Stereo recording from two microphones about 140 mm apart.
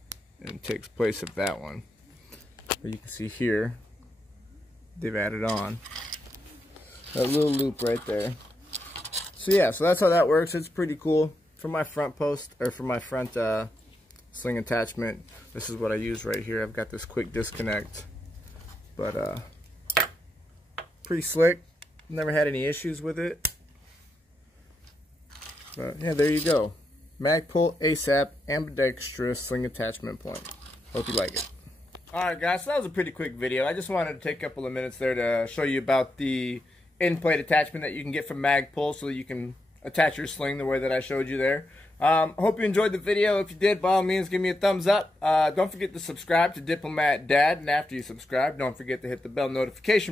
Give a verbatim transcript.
and takes place of that one. But you can see here they've added on that little loop right there. So yeah, so that's how that works. It's pretty cool. For my front post, or for my front uh, sling attachment, this is what I use right here. I've got this quick disconnect, but uh, pretty slick. Never had any issues with it. But yeah, there you go. Magpul ASAP ambidextrous sling attachment point. Hope you like it. Alright guys, so that was a pretty quick video. I just wanted to take a couple of minutes there to show you about the end plate attachment that you can get from Magpul so that you can attach your sling the way that I showed you there. Um, hope you enjoyed the video. If you did, by all means, give me a thumbs up. Uh, don't forget to subscribe to Diplomat Dad, and after you subscribe, don't forget to hit the bell notification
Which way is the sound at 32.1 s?
5° left (ahead or behind).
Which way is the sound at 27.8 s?
25° left (ahead or behind).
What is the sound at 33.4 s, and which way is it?
Speech, 10° left (ahead or behind).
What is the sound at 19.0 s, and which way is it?
Speech, 15° left (ahead or behind).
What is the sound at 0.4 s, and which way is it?
Speech, centre (ahead or behind).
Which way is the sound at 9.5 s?
15° left (ahead or behind).